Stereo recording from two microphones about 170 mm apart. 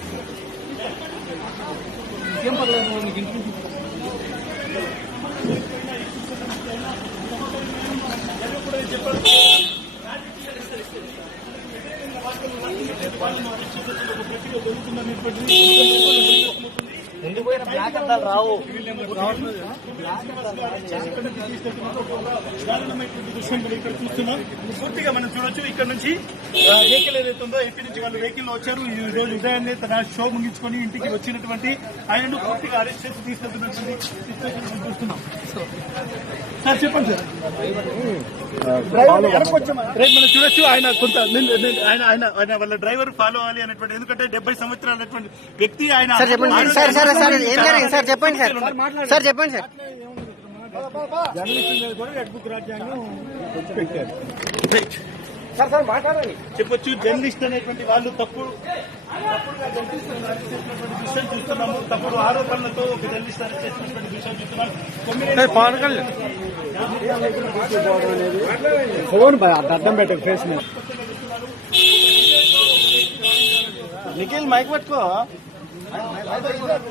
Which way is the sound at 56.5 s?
40° left (ahead or behind).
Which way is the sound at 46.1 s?
20° right (ahead or behind).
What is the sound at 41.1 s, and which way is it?
Speech, 20° left (ahead or behind).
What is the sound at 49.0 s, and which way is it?
Speech, 25° right (ahead or behind).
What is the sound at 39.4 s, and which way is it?
Speech, 25° right (ahead or behind).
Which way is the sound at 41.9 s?
60° left (ahead or behind).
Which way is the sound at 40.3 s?
Centre (ahead or behind).